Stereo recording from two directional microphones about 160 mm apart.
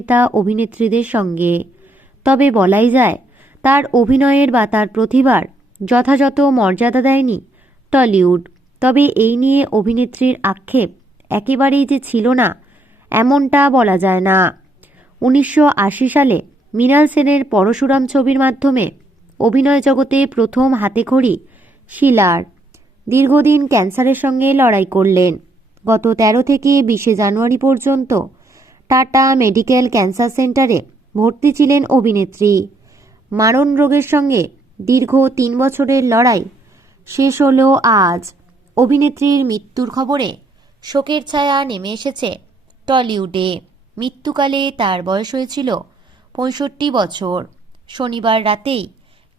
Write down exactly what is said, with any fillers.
অভিনেত্রীদের সঙ্গে। তবে বলাই যায় তার অভিনয়ের বা তার প্রতিভার যথাযথ মর্যাদা দেয়নি টলিউড। তবে এই নিয়ে অভিনেত্রীর আক্ষেপ একেবারেই যে ছিল না এমনটা বলা যায় না। উনিশশো আশি সালে মৃণাল সেনের পরশুরাম ছবির মাধ্যমে অভিনয় জগতে প্রথম হাতেখড়ি শিলার। দীর্ঘদিন ক্যান্সারের সঙ্গে লড়াই করলেন। গত তেরো থেকে বিশে জানুয়ারি পর্যন্ত টাটা মেডিকেল ক্যান্সার সেন্টারে ভর্তি ছিলেন অভিনেত্রী। মারণ রোগের সঙ্গে দীর্ঘ তিন বছরের লড়াই শেষ হলো আজ। অভিনেত্রীর মৃত্যুর খবরে শোকের ছায়া নেমে এসেছে টলিউডে। মৃত্যুকালে তার বয়স হয়েছিল পঁয়ষট্টি বছর। শনিবার রাতেই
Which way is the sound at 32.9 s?
20° right (ahead or behind).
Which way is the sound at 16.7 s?
10° right (ahead or behind).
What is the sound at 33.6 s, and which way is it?
A woman's voice, 15° right (ahead or behind).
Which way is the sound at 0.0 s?
10° right (ahead or behind).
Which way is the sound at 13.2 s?
Centre (ahead or behind).